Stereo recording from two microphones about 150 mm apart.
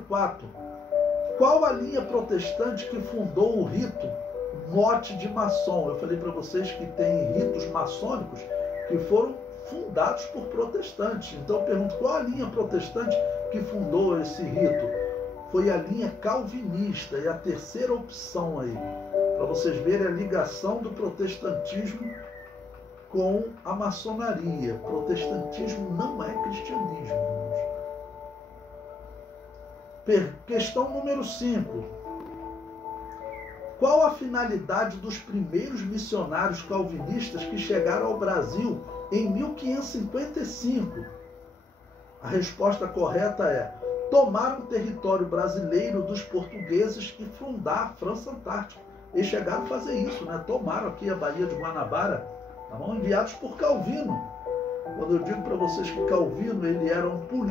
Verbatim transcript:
quatro. Qual a linha protestante que fundou o rito mote de maçom? Eu falei para vocês que tem ritos maçônicos que foram fundados por protestantes. Então eu pergunto, qual a linha protestante que fundou esse rito? Foi a linha calvinista. E a terceira opção aí, para vocês verem a ligação do protestantismo com a maçonaria. Protestantismo não é cristianismo. Per- questão número cinco. Qual a finalidade dos primeiros missionários calvinistas que chegaram ao Brasil em mil quinhentos e cinquenta e cinco? A resposta correta é tomar o território brasileiro dos portugueses e fundar a França Antártica. Eles chegaram a fazer isso, né? Tomaram aqui a Baía de Guanabara, estavam enviados por Calvino. Quando eu digo para vocês que Calvino ele era um político,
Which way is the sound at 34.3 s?
20° left (ahead or behind).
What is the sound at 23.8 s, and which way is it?
Speech, 20° left (ahead or behind).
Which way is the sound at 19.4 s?
20° left (ahead or behind).